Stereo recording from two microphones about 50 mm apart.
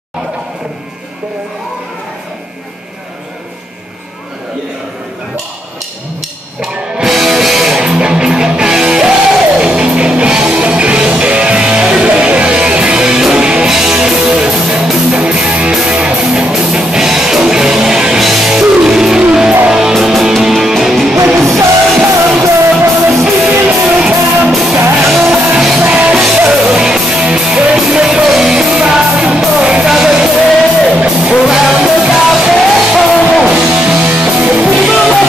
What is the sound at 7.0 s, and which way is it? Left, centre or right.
Music, centre.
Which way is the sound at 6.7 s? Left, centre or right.
Right.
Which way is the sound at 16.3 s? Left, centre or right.
Centre.